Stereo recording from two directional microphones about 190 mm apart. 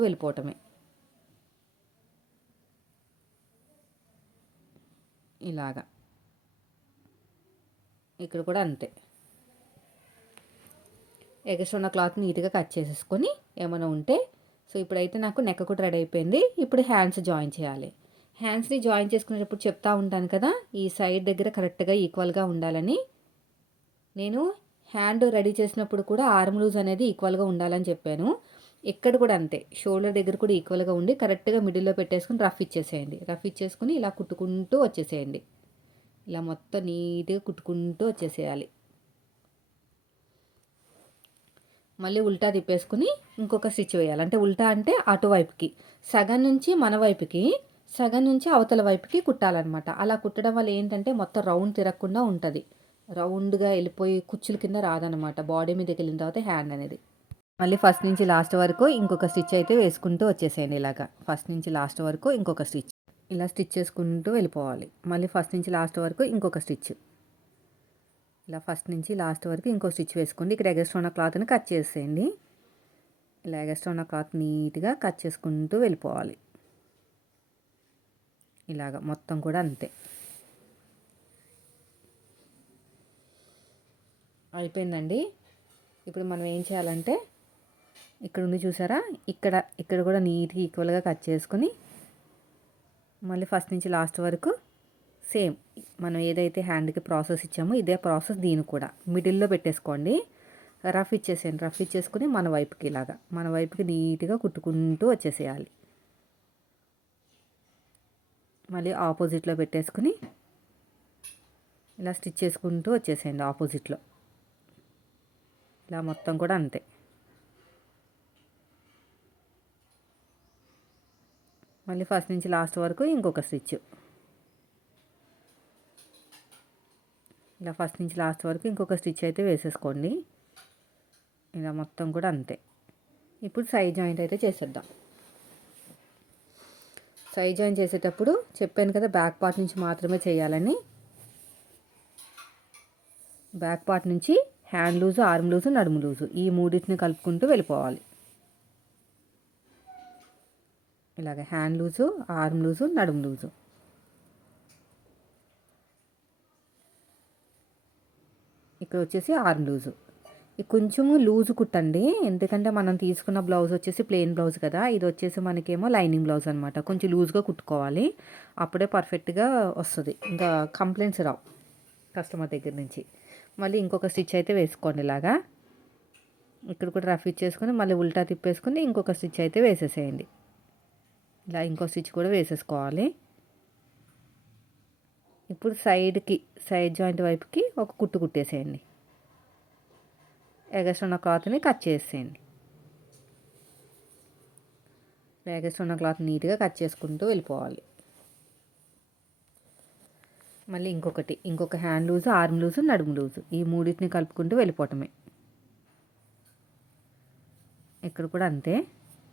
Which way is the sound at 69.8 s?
15° right (ahead or behind).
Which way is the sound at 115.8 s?
10° right (ahead or behind).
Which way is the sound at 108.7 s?
15° right (ahead or behind).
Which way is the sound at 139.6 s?
20° right (ahead or behind).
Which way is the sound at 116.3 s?
10° right (ahead or behind).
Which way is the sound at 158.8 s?
15° right (ahead or behind).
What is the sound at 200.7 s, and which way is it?
A woman's voice, 15° right (ahead or behind).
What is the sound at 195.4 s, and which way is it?
A woman's voice, 15° right (ahead or behind).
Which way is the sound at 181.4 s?
10° right (ahead or behind).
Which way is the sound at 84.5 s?
25° right (ahead or behind).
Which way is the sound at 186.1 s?
10° right (ahead or behind).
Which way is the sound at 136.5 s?
15° right (ahead or behind).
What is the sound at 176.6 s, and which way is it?
Speech, 10° right (ahead or behind).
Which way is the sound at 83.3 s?
25° right (ahead or behind).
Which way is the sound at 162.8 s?
10° right (ahead or behind).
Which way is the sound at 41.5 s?
25° right (ahead or behind).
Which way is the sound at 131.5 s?
10° right (ahead or behind).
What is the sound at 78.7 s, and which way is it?
A woman's voice, 15° right (ahead or behind).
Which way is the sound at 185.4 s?
10° right (ahead or behind).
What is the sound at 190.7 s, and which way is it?
A woman's voice, 10° right (ahead or behind).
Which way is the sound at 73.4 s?
15° right (ahead or behind).